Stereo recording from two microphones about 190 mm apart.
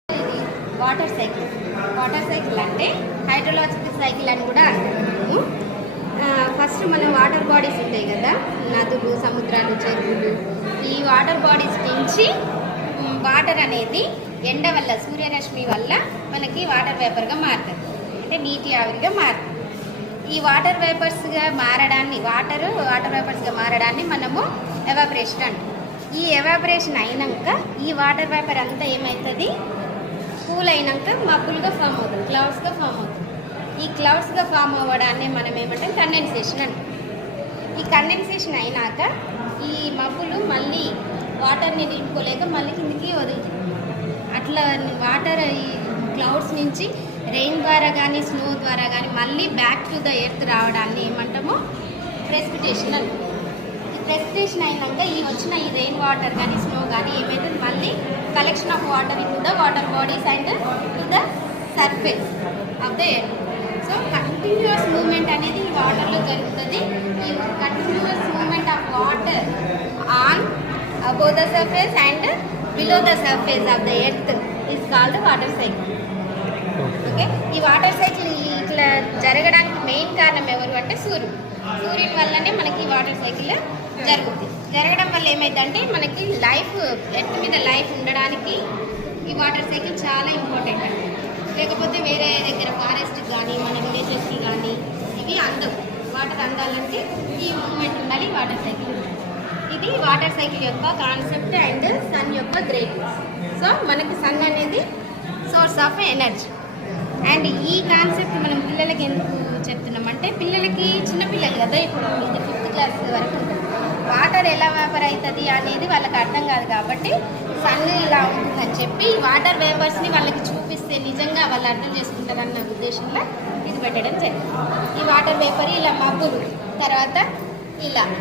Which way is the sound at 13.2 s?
45° right (ahead or behind).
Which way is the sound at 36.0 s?
25° right (ahead or behind).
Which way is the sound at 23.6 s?
20° right (ahead or behind).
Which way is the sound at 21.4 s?
20° right (ahead or behind).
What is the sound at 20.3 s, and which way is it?
A woman's voice, 20° right (ahead or behind).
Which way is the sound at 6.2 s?
45° right (ahead or behind).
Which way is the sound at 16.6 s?
45° right (ahead or behind).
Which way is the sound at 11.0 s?
60° right (ahead or behind).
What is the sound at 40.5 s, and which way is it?
A woman's voice, 25° right (ahead or behind).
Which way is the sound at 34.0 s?
35° right (ahead or behind).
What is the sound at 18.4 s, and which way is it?
A woman's voice, 20° right (ahead or behind).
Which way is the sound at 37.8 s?
15° right (ahead or behind).